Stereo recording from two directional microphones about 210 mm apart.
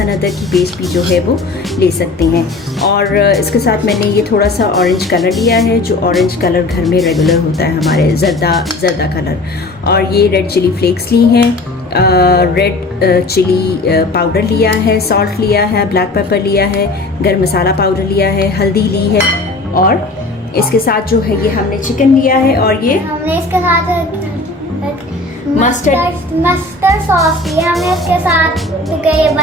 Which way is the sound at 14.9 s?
50° left (ahead or behind).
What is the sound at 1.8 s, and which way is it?
Speech, 50° left (ahead or behind).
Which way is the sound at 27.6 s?
Centre (ahead or behind).